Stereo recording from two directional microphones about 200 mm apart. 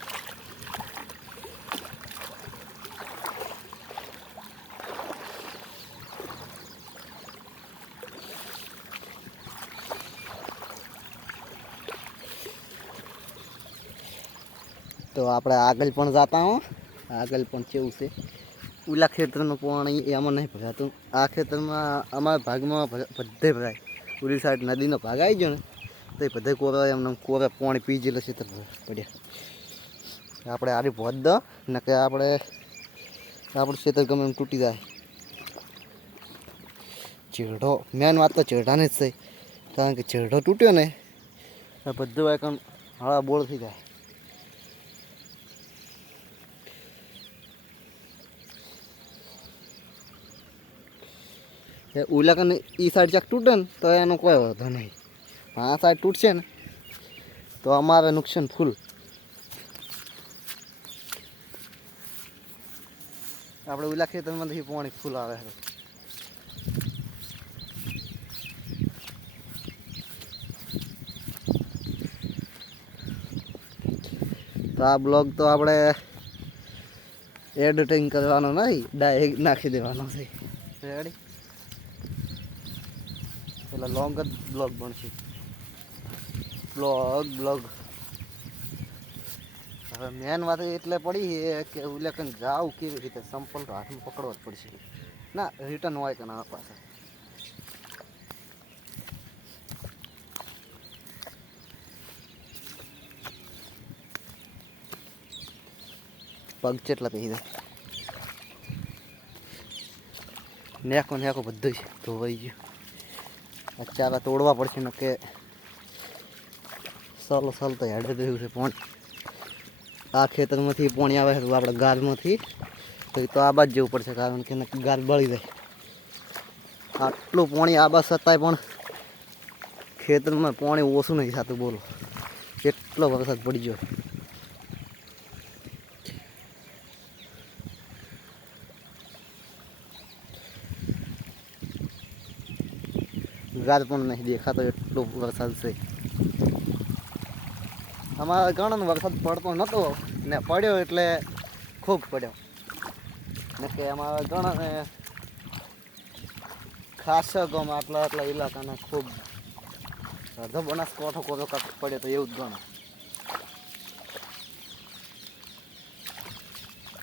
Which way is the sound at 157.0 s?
5° right (ahead or behind).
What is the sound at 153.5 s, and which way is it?
Speech, 15° right (ahead or behind).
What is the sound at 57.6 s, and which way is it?
Speech, 20° left (ahead or behind).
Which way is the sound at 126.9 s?
15° left (ahead or behind).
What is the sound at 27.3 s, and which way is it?
Speech, centre (ahead or behind).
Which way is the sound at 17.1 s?
45° left (ahead or behind).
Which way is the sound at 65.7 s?
5° right (ahead or behind).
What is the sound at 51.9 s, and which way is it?
Speech, 55° left (ahead or behind).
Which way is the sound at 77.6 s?
25° left (ahead or behind).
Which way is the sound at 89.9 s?
5° right (ahead or behind).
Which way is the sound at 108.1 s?
15° left (ahead or behind).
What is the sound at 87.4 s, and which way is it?
Speech, 10° right (ahead or behind).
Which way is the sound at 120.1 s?
20° left (ahead or behind).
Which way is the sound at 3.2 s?
15° left (ahead or behind).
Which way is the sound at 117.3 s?
25° left (ahead or behind).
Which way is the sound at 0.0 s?
Centre (ahead or behind).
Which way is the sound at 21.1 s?
15° left (ahead or behind).